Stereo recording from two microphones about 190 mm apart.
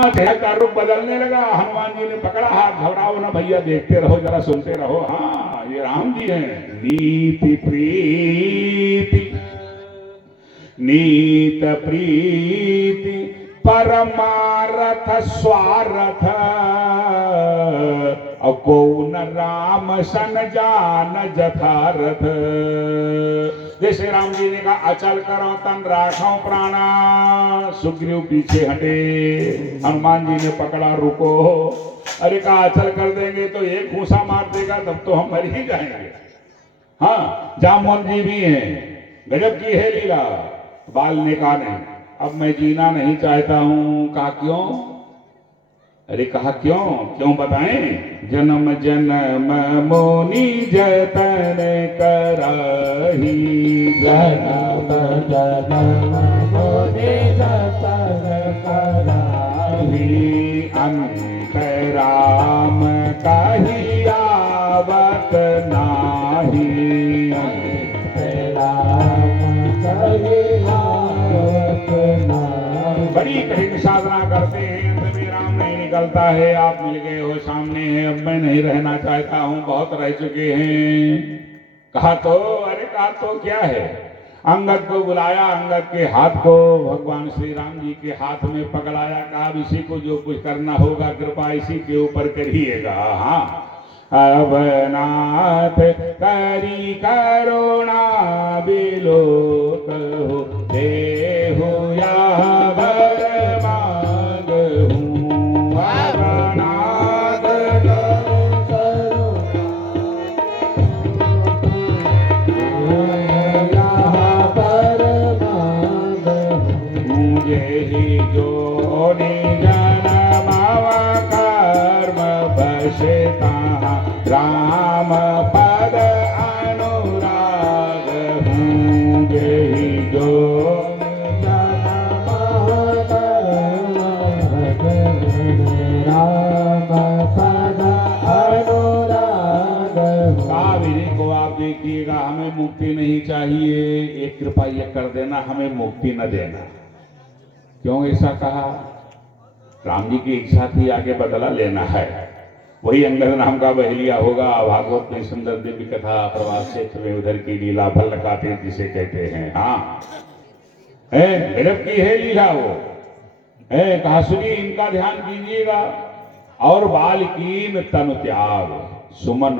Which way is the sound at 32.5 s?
25° left (ahead or behind).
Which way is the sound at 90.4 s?
30° left (ahead or behind).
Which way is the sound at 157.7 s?
30° left (ahead or behind).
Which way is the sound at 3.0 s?
30° left (ahead or behind).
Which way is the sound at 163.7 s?
30° left (ahead or behind).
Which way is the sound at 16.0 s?
30° left (ahead or behind).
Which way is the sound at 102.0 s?
30° left (ahead or behind).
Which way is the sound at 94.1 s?
30° left (ahead or behind).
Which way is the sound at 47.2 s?
30° left (ahead or behind).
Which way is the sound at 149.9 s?
25° left (ahead or behind).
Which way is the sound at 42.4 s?
30° left (ahead or behind).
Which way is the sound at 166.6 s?
30° left (ahead or behind).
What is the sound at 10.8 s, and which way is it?
A man's voice, 30° left (ahead or behind).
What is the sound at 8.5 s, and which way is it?
A man's voice, 25° left (ahead or behind).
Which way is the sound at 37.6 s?
30° left (ahead or behind).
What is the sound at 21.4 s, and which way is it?
Speech, 25° left (ahead or behind).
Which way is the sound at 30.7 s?
30° left (ahead or behind).